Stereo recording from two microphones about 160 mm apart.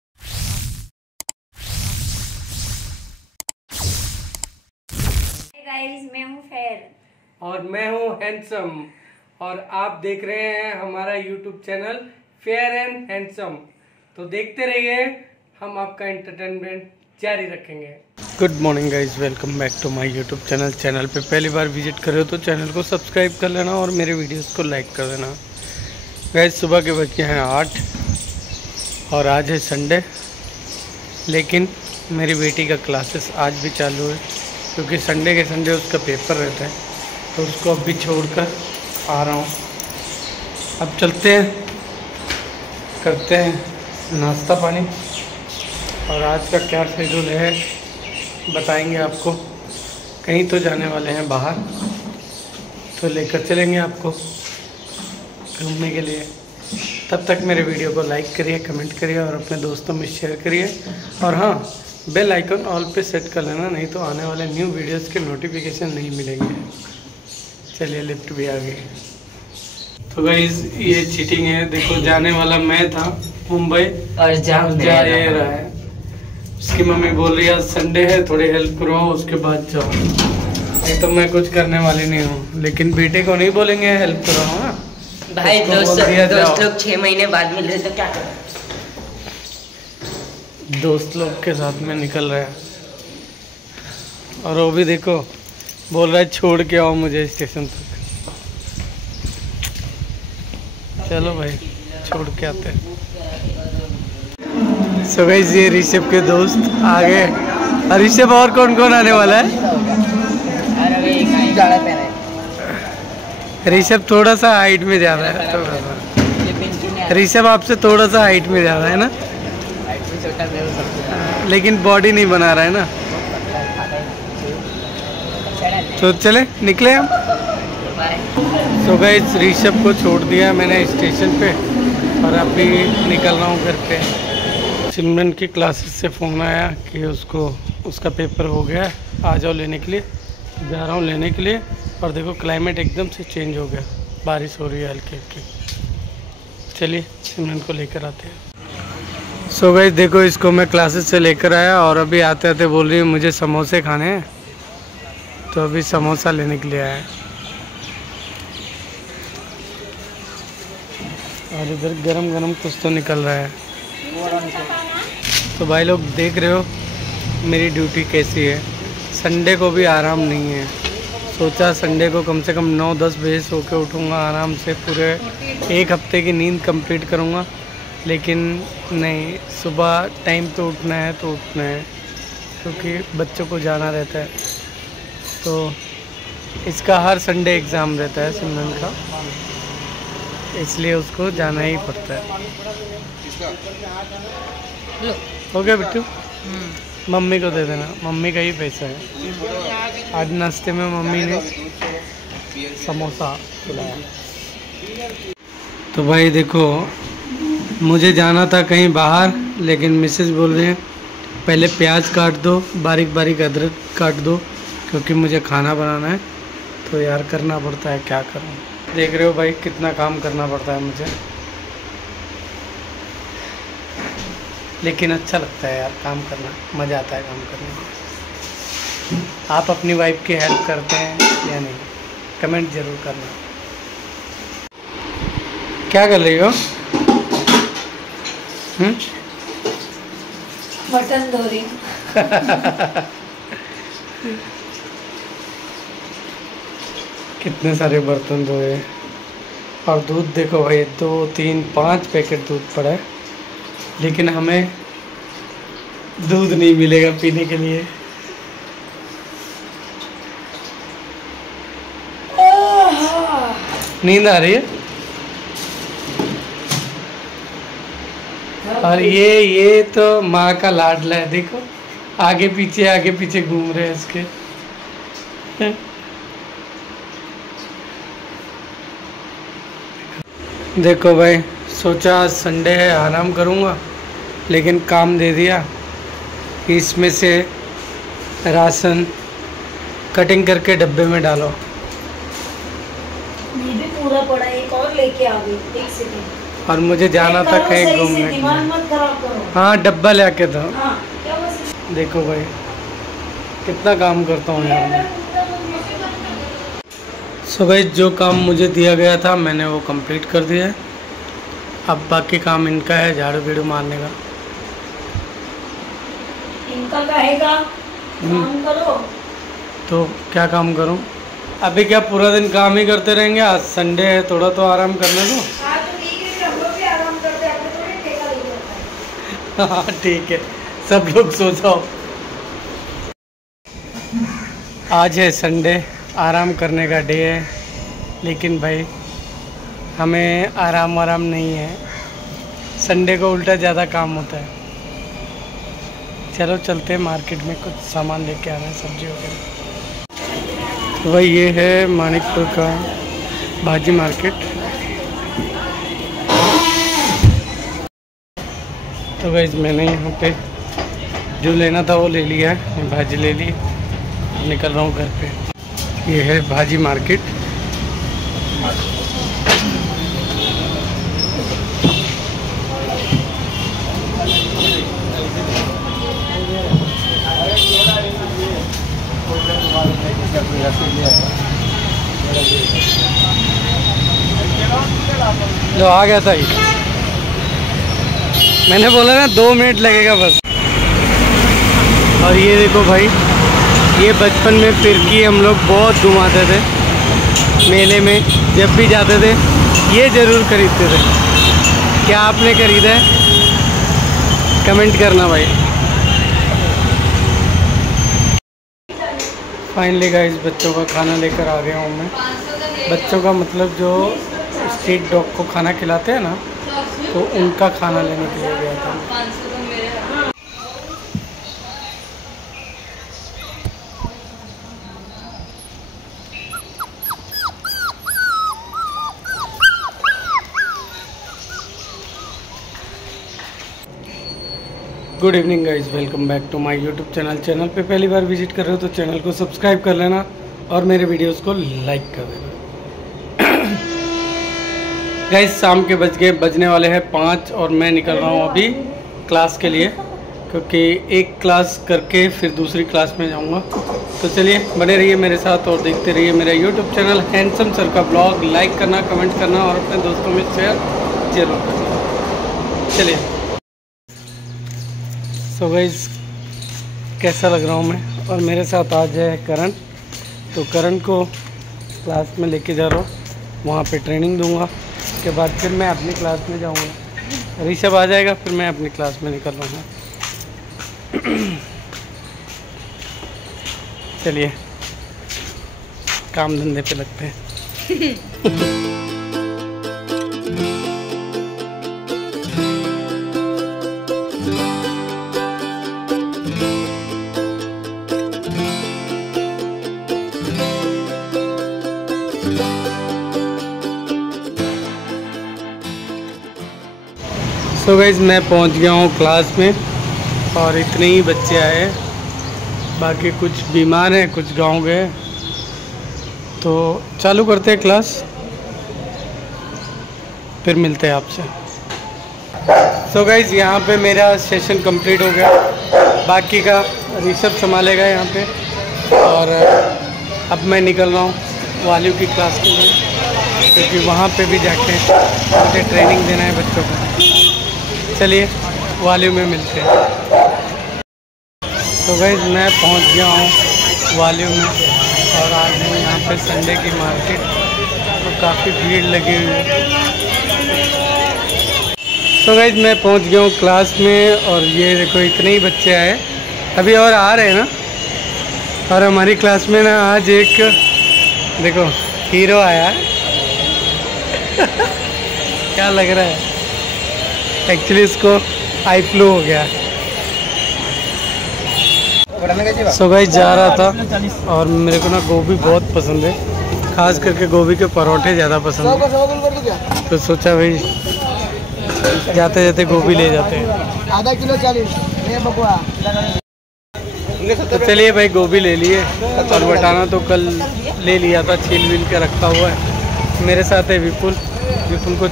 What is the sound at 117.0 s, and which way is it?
Speech, 15° right (ahead or behind).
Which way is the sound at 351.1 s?
Centre (ahead or behind).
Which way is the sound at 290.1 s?
Centre (ahead or behind).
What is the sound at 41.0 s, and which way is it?
Speech, 5° right (ahead or behind).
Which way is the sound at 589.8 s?
5° right (ahead or behind).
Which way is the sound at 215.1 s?
10° right (ahead or behind).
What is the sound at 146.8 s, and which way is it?
Speech, 5° right (ahead or behind).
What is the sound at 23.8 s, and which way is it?
Speech, centre (ahead or behind).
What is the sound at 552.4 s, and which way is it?
Speech, 5° left (ahead or behind).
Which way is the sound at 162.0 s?
25° right (ahead or behind).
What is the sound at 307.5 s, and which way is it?
A man's voice, 5° left (ahead or behind).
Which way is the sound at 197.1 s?
15° left (ahead or behind).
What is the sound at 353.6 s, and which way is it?
Speech, 5° left (ahead or behind).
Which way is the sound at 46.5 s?
Centre (ahead or behind).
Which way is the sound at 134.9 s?
5° right (ahead or behind).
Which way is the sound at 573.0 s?
5° left (ahead or behind).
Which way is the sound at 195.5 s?
5° left (ahead or behind).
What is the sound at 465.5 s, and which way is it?
Speech, centre (ahead or behind).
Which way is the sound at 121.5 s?
15° right (ahead or behind).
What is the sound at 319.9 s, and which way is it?
Speech, 5° right (ahead or behind).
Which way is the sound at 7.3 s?
Centre (ahead or behind).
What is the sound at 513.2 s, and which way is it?
Speech, 5° left (ahead or behind).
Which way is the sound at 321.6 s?
5° right (ahead or behind).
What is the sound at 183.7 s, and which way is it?
Speech, 5° left (ahead or behind).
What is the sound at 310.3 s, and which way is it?
Speech, 5° right (ahead or behind).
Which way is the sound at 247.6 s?
5° right (ahead or behind).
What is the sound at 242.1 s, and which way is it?
A man's voice, 5° right (ahead or behind).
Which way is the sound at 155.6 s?
5° right (ahead or behind).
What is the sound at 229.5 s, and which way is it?
Speech, 5° right (ahead or behind).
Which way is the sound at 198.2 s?
5° left (ahead or behind).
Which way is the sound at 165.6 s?
5° right (ahead or behind).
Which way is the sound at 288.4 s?
5° left (ahead or behind).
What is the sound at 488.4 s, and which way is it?
Music, centre (ahead or behind).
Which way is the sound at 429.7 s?
15° left (ahead or behind).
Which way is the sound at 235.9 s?
15° right (ahead or behind).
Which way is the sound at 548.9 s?
10° right (ahead or behind).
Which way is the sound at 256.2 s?
Centre (ahead or behind).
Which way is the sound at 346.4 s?
10° right (ahead or behind).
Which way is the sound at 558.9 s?
Centre (ahead or behind).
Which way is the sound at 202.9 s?
25° left (ahead or behind).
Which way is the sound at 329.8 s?
5° right (ahead or behind).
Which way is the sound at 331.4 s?
5° right (ahead or behind).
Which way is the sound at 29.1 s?
Centre (ahead or behind).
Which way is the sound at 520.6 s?
10° right (ahead or behind).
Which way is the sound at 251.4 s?
5° right (ahead or behind).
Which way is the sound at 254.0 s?
5° left (ahead or behind).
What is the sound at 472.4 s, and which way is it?
Speech, 10° right (ahead or behind).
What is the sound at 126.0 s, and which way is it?
A man's voice, 20° right (ahead or behind).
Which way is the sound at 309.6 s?
10° left (ahead or behind).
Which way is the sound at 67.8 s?
Centre (ahead or behind).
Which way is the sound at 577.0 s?
10° left (ahead or behind).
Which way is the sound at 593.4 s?
10° right (ahead or behind).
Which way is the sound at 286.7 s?
10° right (ahead or behind).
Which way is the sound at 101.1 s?
5° right (ahead or behind).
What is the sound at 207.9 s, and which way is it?
Speech, 5° right (ahead or behind).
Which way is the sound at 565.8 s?
5° left (ahead or behind).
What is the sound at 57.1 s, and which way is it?
A man's voice, centre (ahead or behind).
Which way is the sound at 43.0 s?
5° right (ahead or behind).